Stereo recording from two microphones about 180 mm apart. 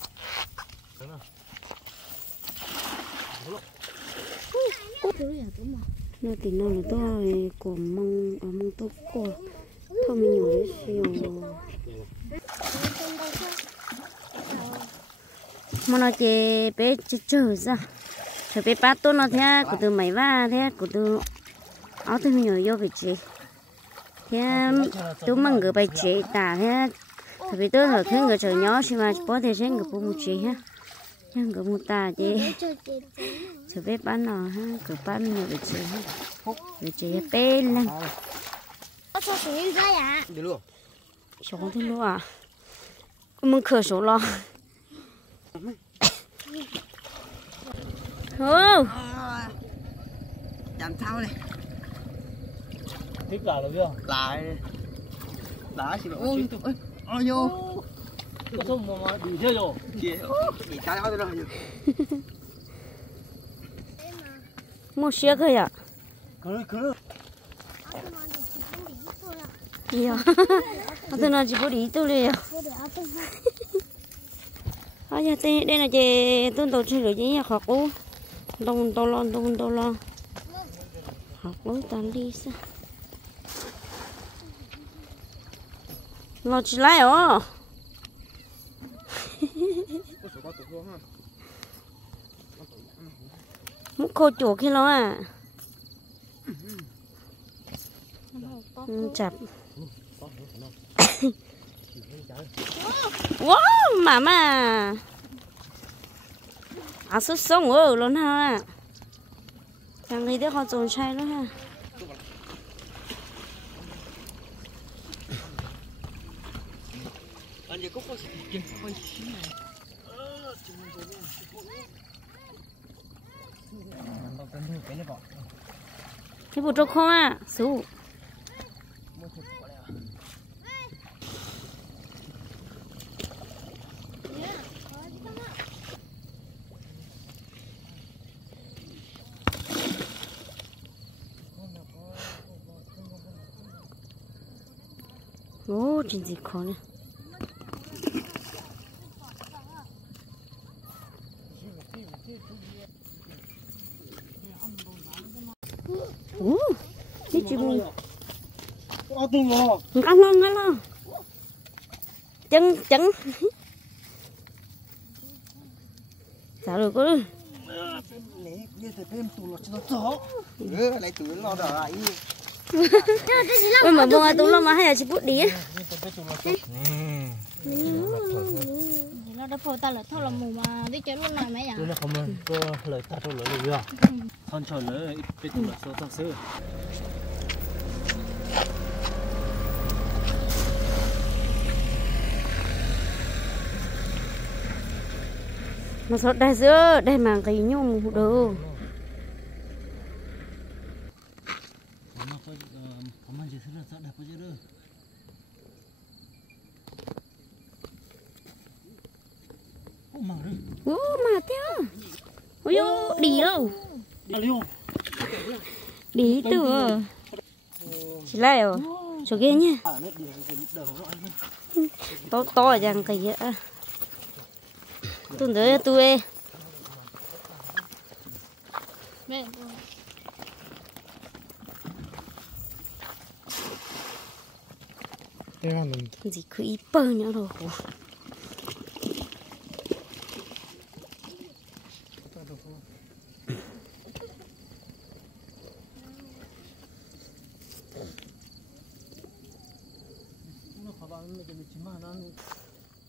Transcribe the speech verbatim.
nó thì nó là to của mông ở mông to cổ thôi mình nhỏ đấy xíu mà nó chỉ bé chơi chơi ra chơi bé bắt tôi nó thế của từ mấy va thế của từ áo tôi mình nhỏ vô vị trí thế tôi mang người bài chế tả thế tại vì tôi là cái người chơi nhỏ nhưng mà có thể xem người phụ một chế ha nhưng người một tả chứ chơi bé bán nó ha cửa bán mình nhỏ vị trí ha vị trí bé lên sao xuống ra呀đi luôn xuống đi luôn à mình khởi số lo ô chạm thao này thích là được chưa lại đá chỉ ôi ôi vô có không mà đi chơi rồi chị chị trái áo rồi mua xe cơ à cứ cứ iya, atau nasi puri itu le ya. Aja teh, đây là chị tuần đầu chơi rồi chứ nhà học cô, đông to lon đông to lon, học lối tan đi sao? Lo chỉ lại ó. Muốn khô chuột khi lo à? Chập. Wow, mama. À số sống ở luôn ha. Thằng này họ trồng chai luôn ha. Cái bộ trâu không à, số. Ô,真gì khó nè. Ô, cái gì mù. Ngắt lo, ngắt lo. Chân, chân. Sao được cô ơi. Ôi mà bông ai tụi nó mà hay là chỉ bút đi á. Nó đã phô ta là thâu là mù mà đi chơi luôn này mấy ạ. Nó không có lời ta thâu lời được chưa? Con trò nữa biết tụi là số ta xưa. Mà số đây giữa đây mà cái nhung đồ. Ô mà theo, ôi yo đi đâu? Đi từ, chỉ lại rồi, chỗ kia nhá. To to chẳng cái gì á. Tuần tới tôi. Cái gì cứ ít bơ nữa rồi.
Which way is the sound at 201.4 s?
65° left (ahead or behind).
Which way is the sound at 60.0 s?
Centre (ahead or behind).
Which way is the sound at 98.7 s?
10° left (ahead or behind).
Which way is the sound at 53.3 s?
35° left (ahead or behind).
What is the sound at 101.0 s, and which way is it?
Cough, 15° left (ahead or behind).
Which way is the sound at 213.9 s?
50° left (ahead or behind).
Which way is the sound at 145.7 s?
5° left (ahead or behind).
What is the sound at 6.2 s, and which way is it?
Speech, 10° left (ahead or behind).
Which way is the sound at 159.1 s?
40° left (ahead or behind).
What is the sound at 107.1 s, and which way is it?
Speech, 10° left (ahead or behind).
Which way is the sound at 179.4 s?
40° right (ahead or behind).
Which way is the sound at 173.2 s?
70° left (ahead or behind).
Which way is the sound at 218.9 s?
30° left (ahead or behind).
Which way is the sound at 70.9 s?
10° left (ahead or behind).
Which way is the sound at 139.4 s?
20° left (ahead or behind).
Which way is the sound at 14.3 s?
30° left (ahead or behind).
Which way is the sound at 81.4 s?
10° left (ahead or behind).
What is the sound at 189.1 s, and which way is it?
Vehicle, 5° right (ahead or behind).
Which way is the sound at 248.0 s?
90° left.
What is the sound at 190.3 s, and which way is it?
Boat, 25° left (ahead or behind).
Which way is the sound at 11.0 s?
40° left (ahead or behind).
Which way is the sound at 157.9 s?
40° left (ahead or behind).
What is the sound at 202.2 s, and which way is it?
Snake, 65° left (ahead or behind).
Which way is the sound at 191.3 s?
40° left (ahead or behind).